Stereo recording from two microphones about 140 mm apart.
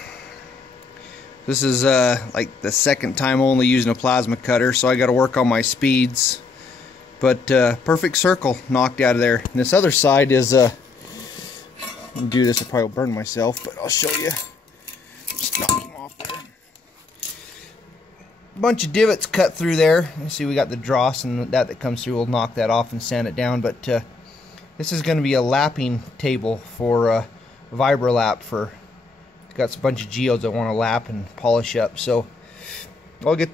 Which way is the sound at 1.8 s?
Centre (ahead or behind).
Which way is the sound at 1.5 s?
15° left (ahead or behind).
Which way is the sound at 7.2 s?
10° left (ahead or behind).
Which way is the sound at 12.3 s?
30° left (ahead or behind).